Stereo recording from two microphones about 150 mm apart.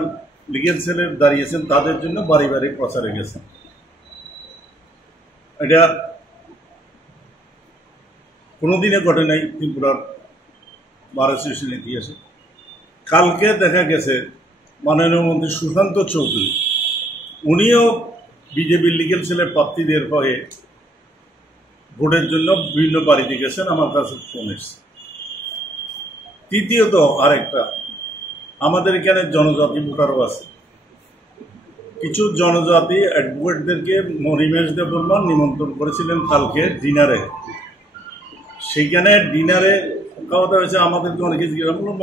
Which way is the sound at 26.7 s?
15° left (ahead or behind).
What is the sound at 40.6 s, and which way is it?
A man's voice, 15° left (ahead or behind).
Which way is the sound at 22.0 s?
15° left (ahead or behind).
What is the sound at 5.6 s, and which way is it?
A man's voice, 15° left (ahead or behind).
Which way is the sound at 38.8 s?
15° left (ahead or behind).